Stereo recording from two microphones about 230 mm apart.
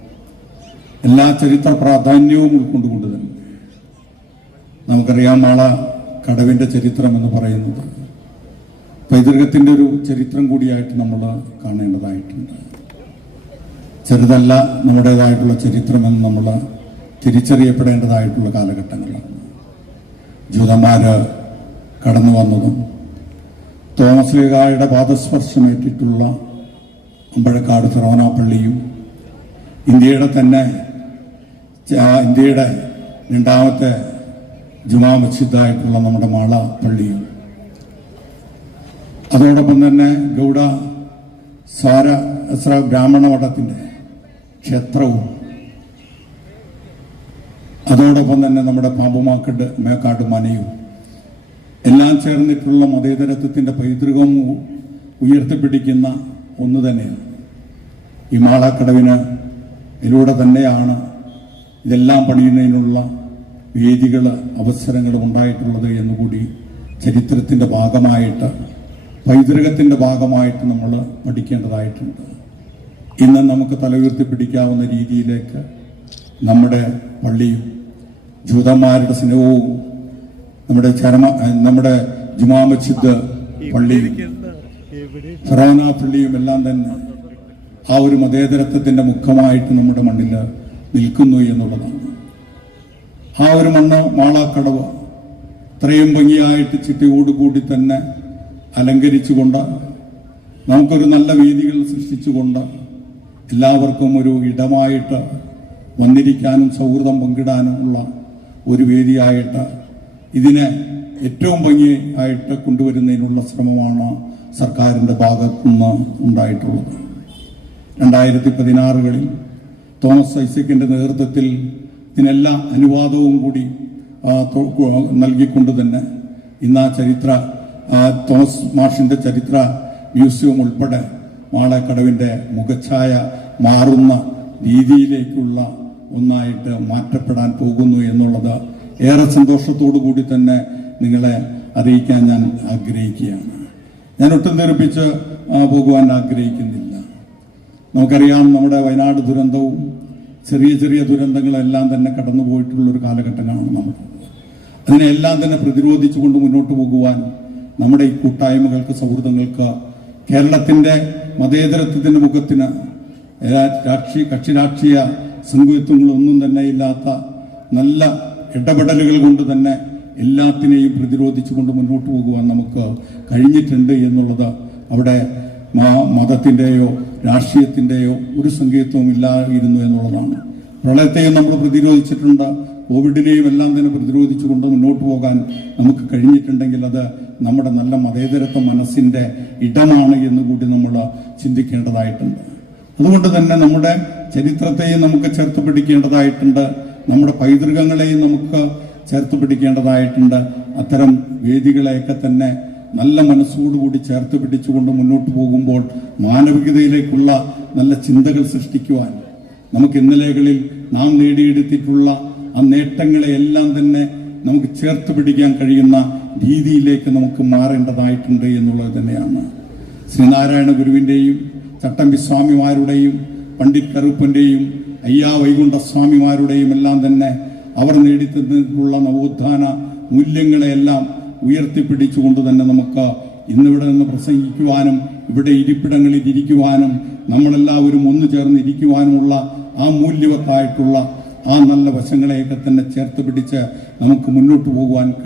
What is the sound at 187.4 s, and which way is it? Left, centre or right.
A man's voice, right.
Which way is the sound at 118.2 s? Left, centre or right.
Right.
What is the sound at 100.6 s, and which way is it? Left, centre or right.
A man's voice, right.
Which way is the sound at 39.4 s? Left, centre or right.
Right.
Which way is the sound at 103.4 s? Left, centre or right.
Right.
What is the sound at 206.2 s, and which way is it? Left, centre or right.
A man's voice, right.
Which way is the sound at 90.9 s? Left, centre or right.
Right.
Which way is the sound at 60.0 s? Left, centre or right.
Right.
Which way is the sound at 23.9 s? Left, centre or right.
Right.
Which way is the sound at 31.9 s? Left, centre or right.
Right.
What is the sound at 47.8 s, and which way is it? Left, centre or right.
A man's voice, right.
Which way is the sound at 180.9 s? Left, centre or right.
Right.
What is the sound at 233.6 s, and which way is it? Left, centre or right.
A man's voice, right.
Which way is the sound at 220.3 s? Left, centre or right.
Right.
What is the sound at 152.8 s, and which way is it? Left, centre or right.
A man's voice, right.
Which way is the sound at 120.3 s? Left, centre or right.
Right.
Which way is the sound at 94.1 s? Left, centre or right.
Right.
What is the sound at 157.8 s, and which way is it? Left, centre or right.
A man's voice, right.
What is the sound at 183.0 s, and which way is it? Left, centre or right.
A man's voice, right.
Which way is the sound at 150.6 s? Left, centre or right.
Right.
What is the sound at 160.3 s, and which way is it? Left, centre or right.
A man's voice, right.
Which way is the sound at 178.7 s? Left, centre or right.
Right.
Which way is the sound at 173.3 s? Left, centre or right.
Right.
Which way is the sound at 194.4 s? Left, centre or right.
Right.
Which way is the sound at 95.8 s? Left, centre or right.
Right.